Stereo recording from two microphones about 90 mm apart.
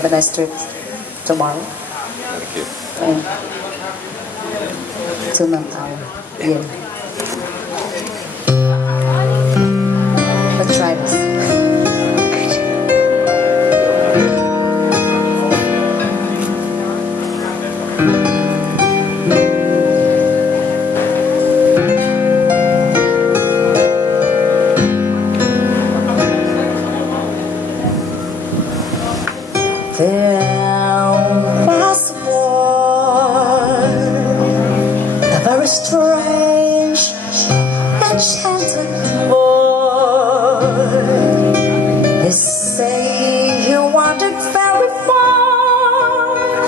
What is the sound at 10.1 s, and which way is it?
Music, 20° right (ahead or behind).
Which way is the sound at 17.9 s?
20° right (ahead or behind).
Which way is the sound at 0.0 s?
20° right (ahead or behind).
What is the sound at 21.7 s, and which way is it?
Music, 20° right (ahead or behind).